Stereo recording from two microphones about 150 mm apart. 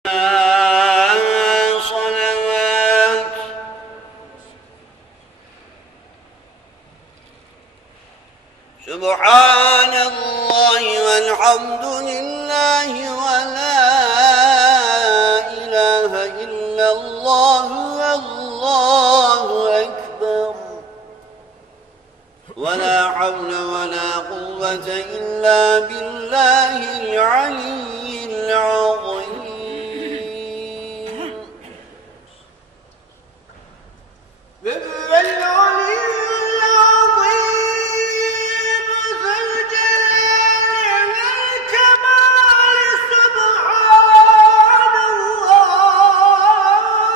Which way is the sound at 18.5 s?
Centre (ahead or behind).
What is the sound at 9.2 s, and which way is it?
Mantra, 5° left (ahead or behind).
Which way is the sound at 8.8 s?
Centre (ahead or behind).